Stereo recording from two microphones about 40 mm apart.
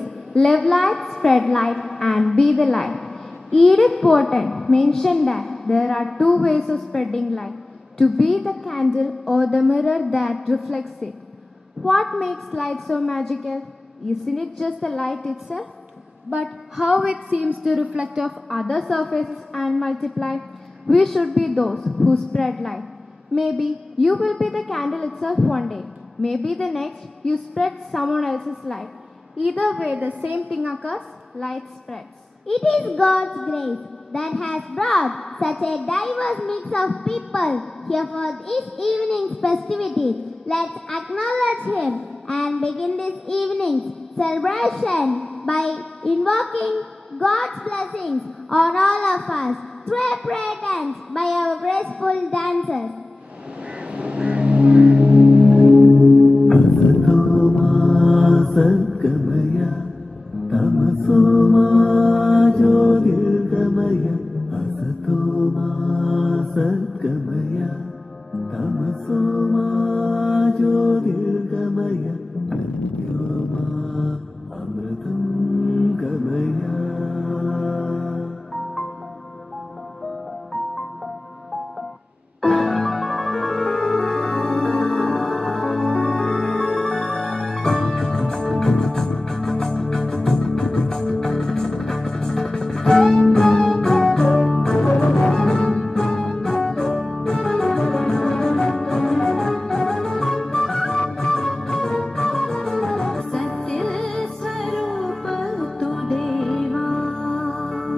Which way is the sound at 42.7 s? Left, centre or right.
Centre.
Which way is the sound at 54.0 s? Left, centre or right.
Right.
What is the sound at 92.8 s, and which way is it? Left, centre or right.
Music, centre.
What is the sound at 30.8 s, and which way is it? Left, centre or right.
A woman's voice, left.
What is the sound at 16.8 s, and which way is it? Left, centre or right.
Music, centre.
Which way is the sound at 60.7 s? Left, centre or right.
Centre.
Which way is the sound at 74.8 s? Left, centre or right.
Centre.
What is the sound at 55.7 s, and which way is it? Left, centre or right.
Music, centre.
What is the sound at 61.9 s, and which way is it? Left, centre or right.
Mantra, centre.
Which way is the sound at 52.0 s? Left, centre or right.
Centre.